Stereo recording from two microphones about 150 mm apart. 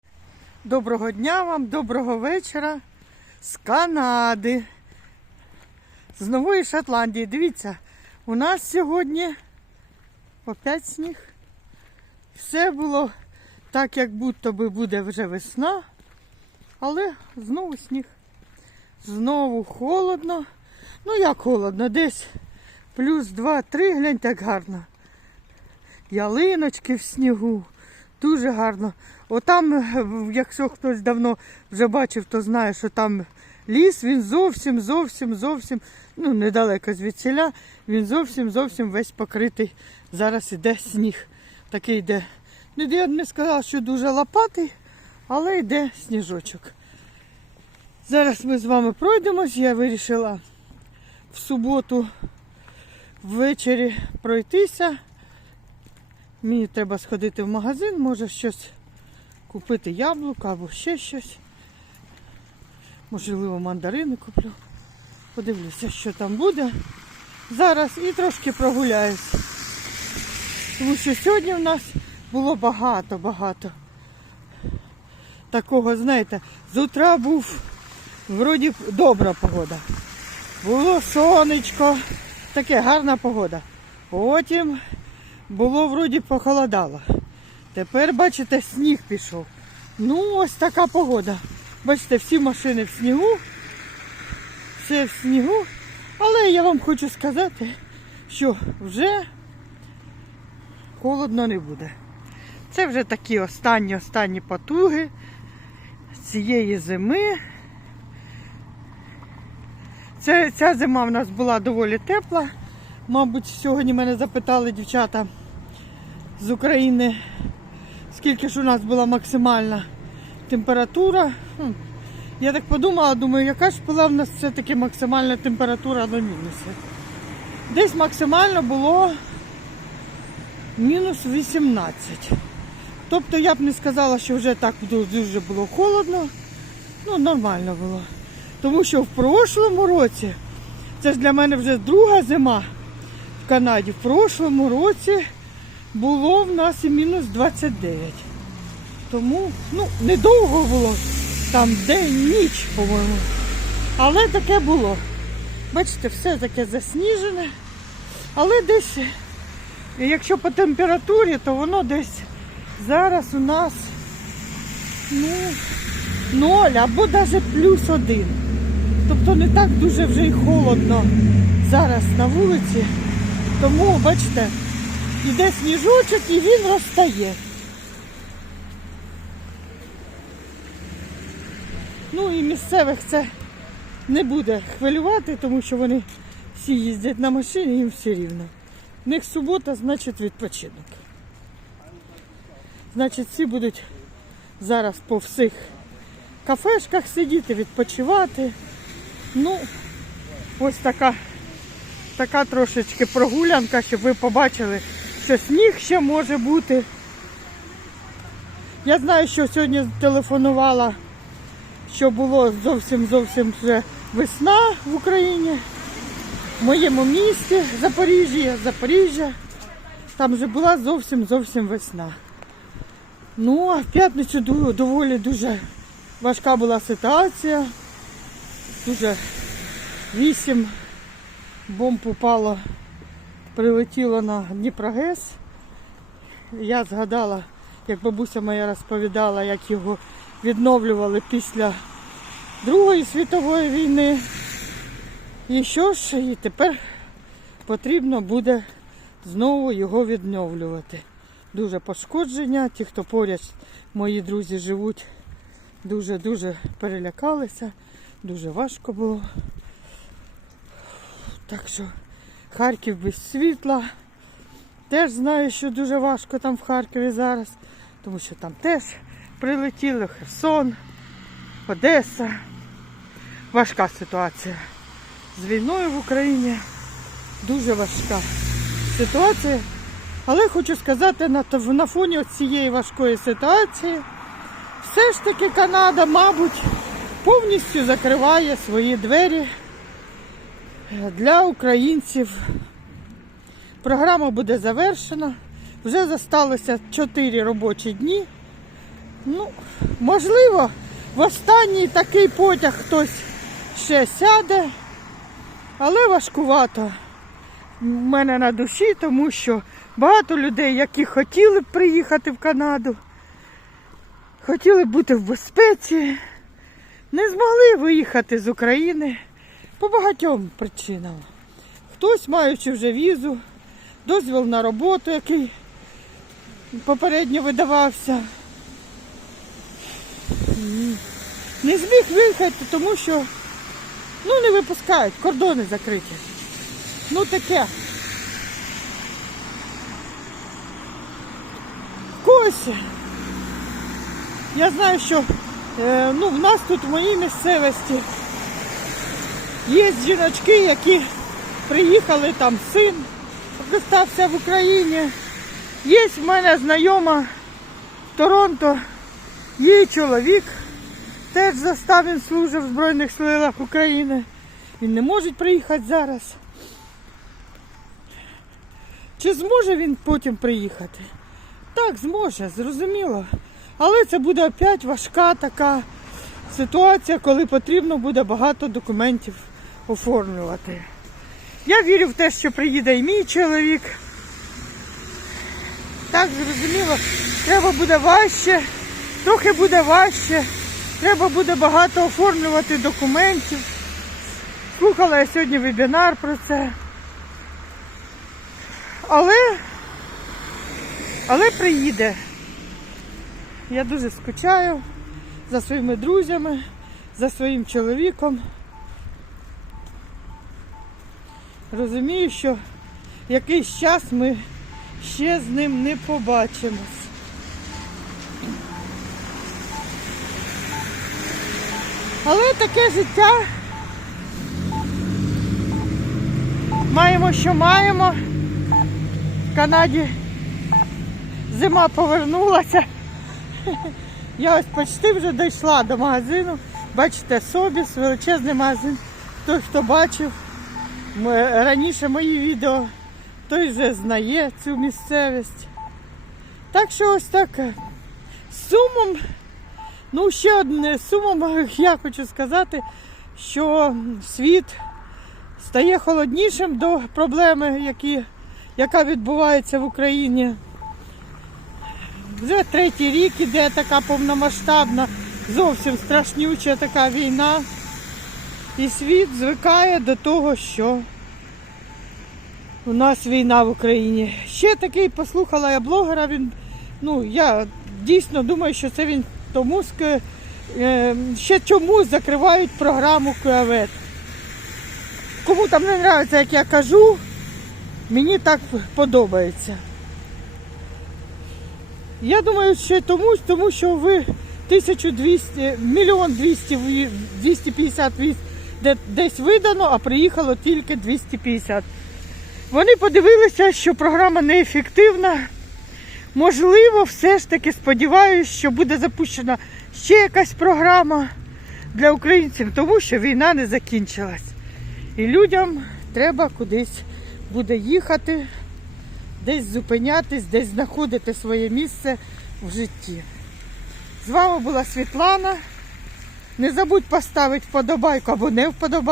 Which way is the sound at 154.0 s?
40° right (ahead or behind).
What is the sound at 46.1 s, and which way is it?
Speech, 35° right (ahead or behind).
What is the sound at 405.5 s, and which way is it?
Speech, 35° right (ahead or behind).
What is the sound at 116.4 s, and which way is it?
Speech, 50° right (ahead or behind).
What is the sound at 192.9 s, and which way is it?
Speech, 35° right (ahead or behind).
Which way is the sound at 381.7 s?
15° left (ahead or behind).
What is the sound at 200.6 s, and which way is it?
Speech, 15° right (ahead or behind).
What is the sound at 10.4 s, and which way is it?
Speech, 25° right (ahead or behind).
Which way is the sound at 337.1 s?
35° right (ahead or behind).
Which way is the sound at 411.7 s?
40° right (ahead or behind).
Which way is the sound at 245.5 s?
40° right (ahead or behind).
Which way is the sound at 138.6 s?
45° right (ahead or behind).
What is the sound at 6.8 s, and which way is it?
Speech, 30° right (ahead or behind).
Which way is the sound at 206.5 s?
20° right (ahead or behind).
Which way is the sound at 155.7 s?
25° right (ahead or behind).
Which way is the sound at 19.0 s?
25° right (ahead or behind).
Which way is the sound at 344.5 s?
40° right (ahead or behind).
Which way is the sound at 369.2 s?
45° right (ahead or behind).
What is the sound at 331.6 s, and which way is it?
Speech, 40° right (ahead or behind).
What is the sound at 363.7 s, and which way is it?
Speech, 25° right (ahead or behind).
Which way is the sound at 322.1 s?
40° right (ahead or behind).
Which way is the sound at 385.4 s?
25° left (ahead or behind).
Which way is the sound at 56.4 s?
35° right (ahead or behind).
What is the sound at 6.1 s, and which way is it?
Speech, 20° right (ahead or behind).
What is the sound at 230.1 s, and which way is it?
Speech, 35° right (ahead or behind).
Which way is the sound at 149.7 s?
50° right (ahead or behind).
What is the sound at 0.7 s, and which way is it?
Speech, 15° right (ahead or behind).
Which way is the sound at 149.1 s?
60° right (ahead or behind).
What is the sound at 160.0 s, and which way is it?
Speech, 10° right (ahead or behind).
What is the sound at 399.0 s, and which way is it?
Speech, 10° left (ahead or behind).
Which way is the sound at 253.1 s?
35° right (ahead or behind).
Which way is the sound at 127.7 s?
40° right (ahead or behind).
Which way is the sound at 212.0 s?
30° right (ahead or behind).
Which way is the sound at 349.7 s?
50° right (ahead or behind).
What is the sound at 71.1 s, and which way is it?
Speech, 35° right (ahead or behind).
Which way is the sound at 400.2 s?
35° left (ahead or behind).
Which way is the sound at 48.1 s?
45° right (ahead or behind).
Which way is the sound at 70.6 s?
65° right (ahead or behind).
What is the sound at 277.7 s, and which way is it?
Speech, 30° right (ahead or behind).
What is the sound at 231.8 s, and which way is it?
Speech, 35° right (ahead or behind).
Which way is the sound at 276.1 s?
10° right (ahead or behind).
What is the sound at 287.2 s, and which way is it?
Speech, 45° right (ahead or behind).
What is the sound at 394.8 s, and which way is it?
Speech, 15° left (ahead or behind).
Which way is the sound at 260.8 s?
40° right (ahead or behind).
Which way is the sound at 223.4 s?
35° right (ahead or behind).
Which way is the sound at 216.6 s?
30° right (ahead or behind).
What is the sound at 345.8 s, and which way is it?
Speech, 35° right (ahead or behind).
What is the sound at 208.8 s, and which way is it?
Speech, 40° right (ahead or behind).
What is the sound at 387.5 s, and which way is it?
Speech, 25° left (ahead or behind).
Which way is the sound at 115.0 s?
40° right (ahead or behind).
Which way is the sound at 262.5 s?
30° right (ahead or behind).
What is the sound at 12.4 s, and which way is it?
Speech, 30° right (ahead or behind).